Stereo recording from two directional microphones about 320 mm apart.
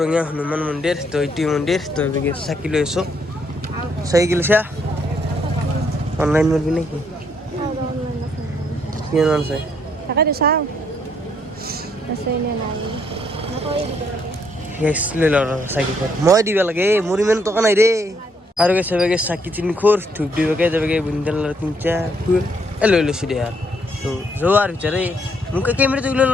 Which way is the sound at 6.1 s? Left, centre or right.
Centre.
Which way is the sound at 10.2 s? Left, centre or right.
Right.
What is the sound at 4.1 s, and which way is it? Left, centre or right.
Speech, centre.